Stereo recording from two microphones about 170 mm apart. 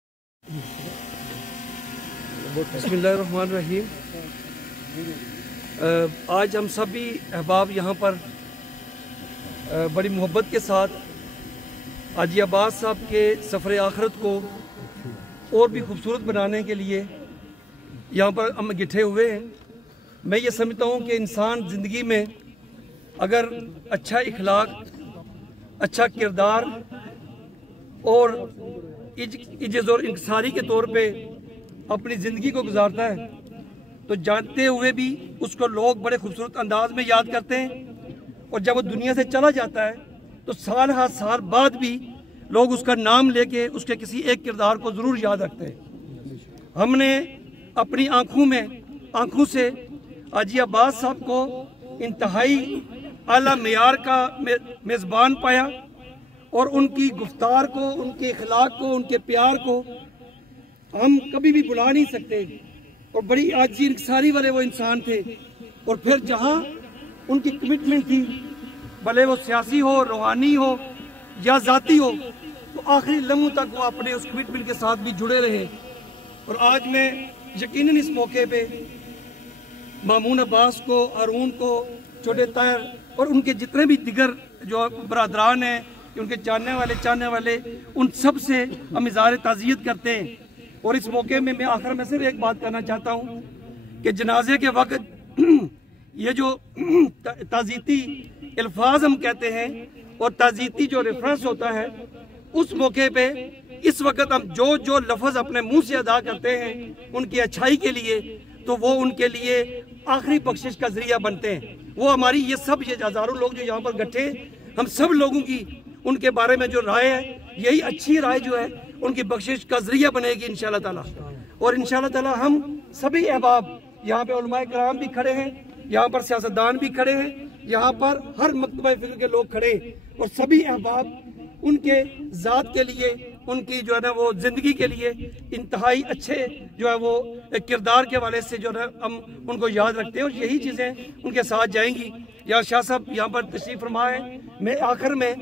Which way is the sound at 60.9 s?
65° right (ahead or behind).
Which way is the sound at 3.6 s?
55° left (ahead or behind).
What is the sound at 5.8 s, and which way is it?
Speech, 5° left (ahead or behind).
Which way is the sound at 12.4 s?
5° left (ahead or behind).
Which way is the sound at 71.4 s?
10° left (ahead or behind).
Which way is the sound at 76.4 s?
50° left (ahead or behind).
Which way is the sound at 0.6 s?
45° left (ahead or behind).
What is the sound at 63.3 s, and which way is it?
A man's voice, 65° right (ahead or behind).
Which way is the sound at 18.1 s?
5° left (ahead or behind).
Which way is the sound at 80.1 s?
55° left (ahead or behind).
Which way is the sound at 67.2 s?
20° right (ahead or behind).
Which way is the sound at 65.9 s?
35° right (ahead or behind).